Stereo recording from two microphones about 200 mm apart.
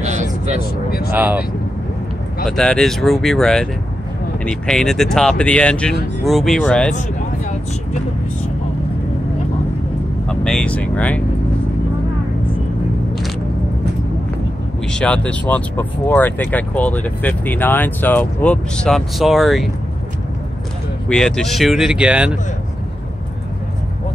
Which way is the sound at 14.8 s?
5° left (ahead or behind).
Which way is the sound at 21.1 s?
5° left (ahead or behind).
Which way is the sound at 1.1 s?
10° right (ahead or behind).